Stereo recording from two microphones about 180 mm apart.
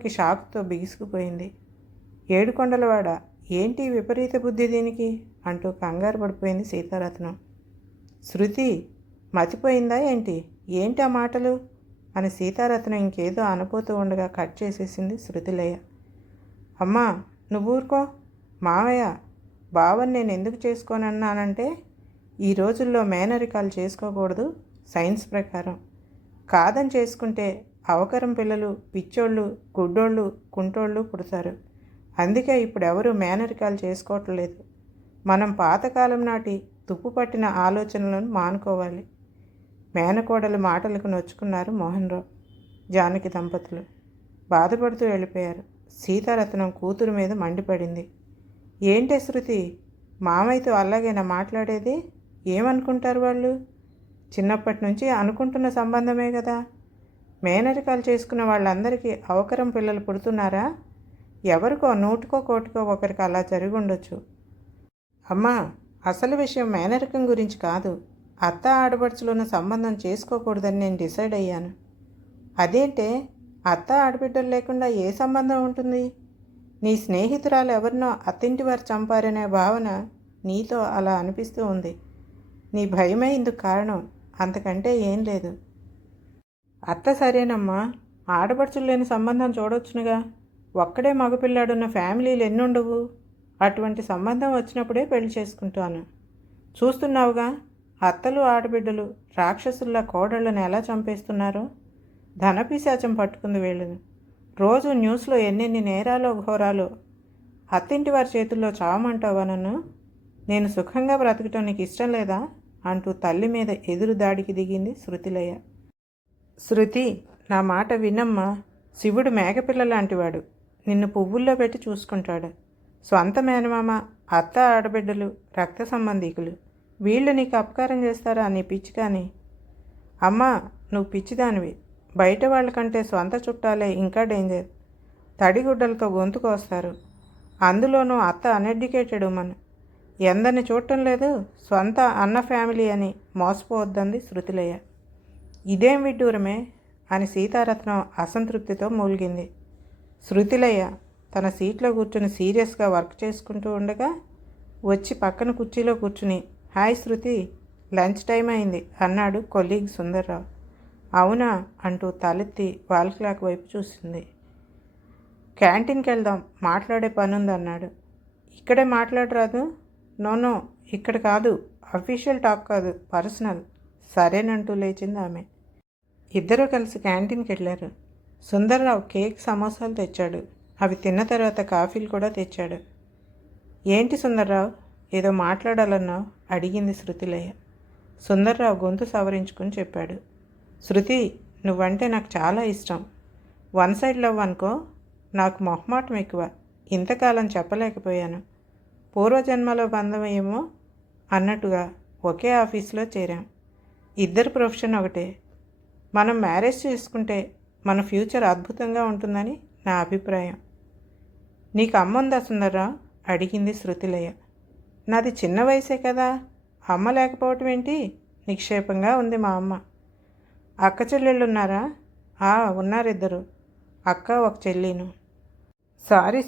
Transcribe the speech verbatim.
షాక్తో బిగుసుకుపోయింది. ఏడుకొండలవాడ, ఏంటి విపరీత బుద్ధి దీనికి అంటూ కంగారు పడిపోయింది సీతారత్నం. శృతి మతిపోయిందా ఏంటి? ఏంటి ఆ మాటలు అని సీతారత్నం ఇంకేదో అనపోతూ ఉండగా కట్ చేసేసింది శృతిలయ. అమ్మా నువ్వు ఊరుకో. మావయ్య, బావని నేను ఎందుకు చేసుకోనన్నానంటే ఈ రోజుల్లో మేనరికాలు చేసుకోకూడదు సైన్స్ ప్రకారం. కాదని చేసుకుంటే అవకరం పిల్లలు, పిచ్చోళ్ళు, గుడ్డోళ్ళు, కుంటోళ్ళు పుడతారు. అందుకే ఇప్పుడు ఎవరు మేనరికాలు చేసుకోవట్లేదు. మనం పాతకాలం నాటి తుప్పు పట్టిన ఆలోచనలను మానుకోవాలి. మేనకోడలు మాటలకు నొచ్చుకున్నారు మోహన్ రావు, జానకి దంపతులు. బాధపడుతూ వెళ్ళిపోయారు. సీతారత్నం కూతురు మీద మండిపడింది. ఏంటే శృతి, మామయ్యతో అలాగేనా మాట్లాడేది? ఏమనుకుంటారు వాళ్ళు? చిన్నప్పటి నుంచి అనుకుంటున్న సంబంధమే కదా. మేనరికాలు చేసుకున్న వాళ్ళందరికీ అవకరం పిల్లలు పుడుతున్నారా? ఎవరికో నూటికో కోటికో ఒకరికి అలా జరిగి ఉండొచ్చు. అమ్మా, అసలు విషయం మేనరికం గురించి కాదు. అత్త ఆడపడుచులున్న సంబంధం చేసుకోకూడదని నేను డిసైడ్ అయ్యాను. అదేంటే, అత్త ఆడబిడ్డలు లేకుండా ఏ సంబంధం ఉంటుంది? నీ స్నేహితురాలు ఎవరినో అత్తింటి వారు చంపారనే భావన నీతో అలా అనిపిస్తూ ఉంది. నీ భయమే ఇందుకు కారణం, అంతకంటే ఏం లేదు. అత్త సరేనమ్మా, ఆడపడుచులు లేని సంబంధం చూడొచ్చునుగా. ఒక్కడే మగపిల్లాడున్న ఫ్యామిలీలు ఎన్నుండవు. అటువంటి సంబంధం వచ్చినప్పుడే పెళ్లి చేసుకుంటాను. చూస్తున్నావుగా, అత్తలు ఆడబిడ్డలు రాక్షసుల్లా కోడళ్ళని ఎలా చంపేస్తున్నారో. ధనపిశాచం పట్టుకుంది వీళ్ళని. రోజు న్యూస్లో ఎన్నెన్ని నేరాలో ఘోరాలు. అత్తింటి వారి చేతుల్లో చావమంటావా నన్ను? నేను సుఖంగా బ్రతకటం నీకు ఇష్టం లేదా అంటూ తల్లి మీద ఎదురు దాడికి దిగింది శృతిలయ. శృతి, నా మాట వినమ్మా. శివుడు మేకపిల్ల లాంటివాడు. నిన్ను పువ్వుల్లో పెట్టి చూసుకుంటాడు. స్వంత మేనమామ, అత్త ఆడబిడ్డలు రక్త సంబంధీకులు. వీళ్ళు నీకు అపకారం చేస్తారా నీ పిచ్చి? కానీ అమ్మా, నువ్వు పిచ్చిదానివి. బయట వాళ్ళకంటే స్వంత చుట్టాలే ఇంకా డేంజర్. తడిగుడ్డలతో గొంతుకు వస్తారు. అందులోనూ అత్త అన్ఎడ్యుకేటెడ్ ఉమెన్. ఎందరిని చూడటం లేదు స్వంత అన్న ఫ్యామిలీ అని మోసపోవద్దంది శృతిలయ. ఇదేం విడ్డూరమే అని సీతారత్నం అసంతృప్తితో మూలిగింది. శృతిలయ తన సీట్లో కూర్చుని సీరియస్గా వర్క్ చేసుకుంటూ ఉండగా వచ్చి పక్కన కుర్చీలో కూర్చుని, హాయ్ శృతి, లంచ్ టైం అయింది అన్నాడు కొలీగ్ సుందర్రావు. అవునా అంటూ తలెత్తి వాల్ క్లాక్ వైపు చూసింది. క్యాంటీన్కి వెళ్దాం, మాట్లాడే పని ఉంది అన్నాడు. ఇక్కడే మాట్లాడరాదు? నోనో, ఇక్కడ కాదు. అఫీషియల్ టాక్ కాదు, పర్సనల్. సరేనంటూ లేచింది ఆమె. ఇద్దరూ కలిసి క్యాంటీన్కి వెళ్ళారు. సుందర్రావు కేక్ సమోసాలు తెచ్చాడు. అవి తిన్న తర్వాత కాఫీలు కూడా తెచ్చాడు. ఏంటి సుందర్రావు, ఏదో మాట్లాడాలన్నావు అడిగింది శృతిలయ. సుందర్రావు గొంతు సవరించుకుని చెప్పాడు. శృతి, నువ్వంటే నాకు చాలా ఇష్టం. వన్ సైడ్ లవ్ అనుకో. నాకు మొహమాటం ఎక్కువ. ఇంతకాలం చెప్పలేకపోయాను. పూర్వజన్మలో బంధం ఏమో అన్నట్టుగా ఒకే ఆఫీస్లో చేరాం. ఇద్దరు ప్రొఫెషన్ ఒకటే. మనం మ్యారేజ్ చేసుకుంటే మన ఫ్యూచర్ అద్భుతంగా ఉంటుందని నా అభిప్రాయం. నీకు అమ్మ ఉందా సుందర్రావు అడిగింది శృతిలయ. నాది చిన్న వయసే కదా, అమ్మ లేకపోవటం ఏంటి? నిక్షేపంగా ఉంది మా అమ్మ. అక్క చెల్లెళ్ళు ఉన్నారా? ఉన్నారిద్దరు, అక్క ఒక చెల్లిను. సారీ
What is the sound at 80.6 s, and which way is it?
A woman's voice, 20° right (ahead or behind).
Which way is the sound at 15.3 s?
15° right (ahead or behind).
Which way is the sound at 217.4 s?
Centre (ahead or behind).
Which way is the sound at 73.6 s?
20° right (ahead or behind).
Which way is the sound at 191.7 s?
Centre (ahead or behind).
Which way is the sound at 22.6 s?
15° right (ahead or behind).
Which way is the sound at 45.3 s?
15° right (ahead or behind).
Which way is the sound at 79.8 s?
20° right (ahead or behind).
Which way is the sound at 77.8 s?
20° right (ahead or behind).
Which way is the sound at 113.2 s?
10° right (ahead or behind).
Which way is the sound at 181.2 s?
10° right (ahead or behind).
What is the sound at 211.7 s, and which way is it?
A woman's voice, 5° right (ahead or behind).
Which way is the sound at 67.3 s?
Centre (ahead or behind).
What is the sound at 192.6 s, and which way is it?
A woman's voice, 10° right (ahead or behind).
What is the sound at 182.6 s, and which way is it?
Speech, centre (ahead or behind).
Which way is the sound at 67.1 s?
15° right (ahead or behind).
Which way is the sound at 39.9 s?
15° right (ahead or behind).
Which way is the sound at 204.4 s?
10° right (ahead or behind).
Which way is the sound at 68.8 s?
15° right (ahead or behind).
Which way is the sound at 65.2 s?
15° right (ahead or behind).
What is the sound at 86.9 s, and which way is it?
Speech, 10° right (ahead or behind).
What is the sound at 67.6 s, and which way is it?
A woman's voice, 15° right (ahead or behind).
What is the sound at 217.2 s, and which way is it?
A woman's voice, 10° right (ahead or behind).